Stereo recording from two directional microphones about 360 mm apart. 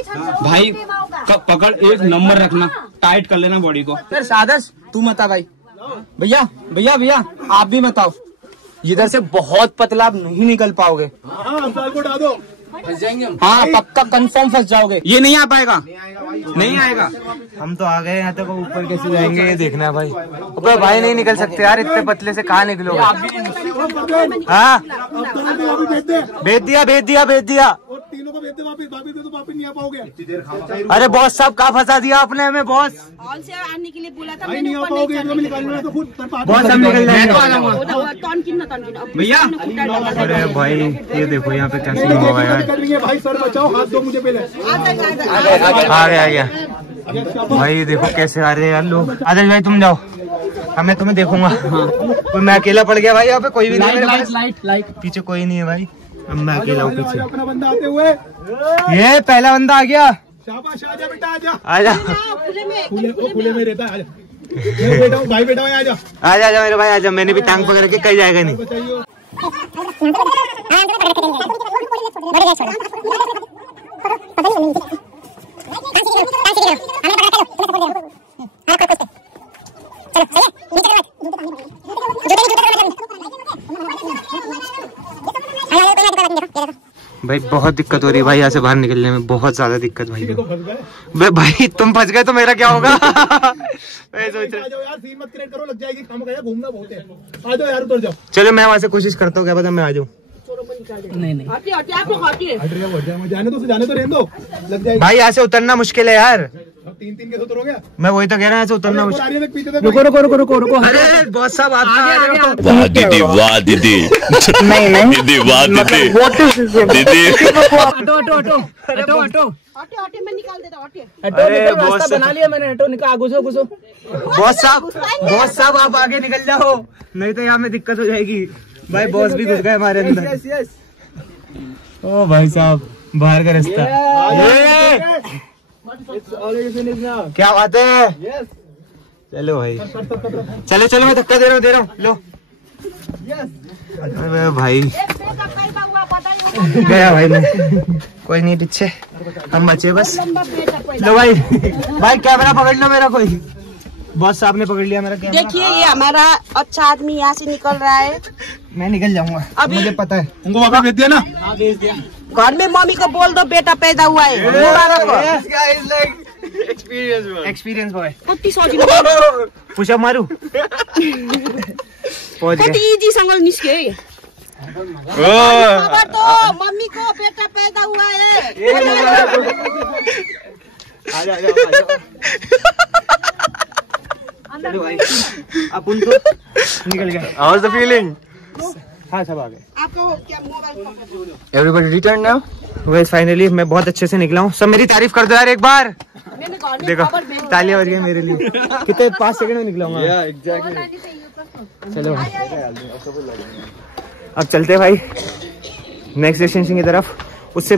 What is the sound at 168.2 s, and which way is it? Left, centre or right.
Speech, left.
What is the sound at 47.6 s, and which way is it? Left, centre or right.
A man's voice, centre.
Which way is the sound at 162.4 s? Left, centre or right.
Centre.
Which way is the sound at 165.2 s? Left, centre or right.
Centre.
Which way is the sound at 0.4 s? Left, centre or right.
Centre.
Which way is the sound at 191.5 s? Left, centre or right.
Centre.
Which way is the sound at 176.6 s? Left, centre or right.
Centre.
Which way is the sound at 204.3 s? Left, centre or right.
Centre.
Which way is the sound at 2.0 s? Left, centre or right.
Centre.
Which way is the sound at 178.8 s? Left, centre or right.
Centre.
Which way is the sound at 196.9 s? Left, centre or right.
Centre.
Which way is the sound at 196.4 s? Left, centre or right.
Centre.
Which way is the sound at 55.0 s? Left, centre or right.
Centre.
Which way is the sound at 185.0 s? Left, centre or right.
Centre.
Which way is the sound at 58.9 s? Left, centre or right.
Centre.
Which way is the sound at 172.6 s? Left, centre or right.
Left.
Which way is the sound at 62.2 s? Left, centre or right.
Left.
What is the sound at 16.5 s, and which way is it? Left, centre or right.
Speech, left.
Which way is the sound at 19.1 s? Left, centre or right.
Left.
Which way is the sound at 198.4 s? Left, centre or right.
Right.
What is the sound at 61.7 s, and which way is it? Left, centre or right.
A man's voice, centre.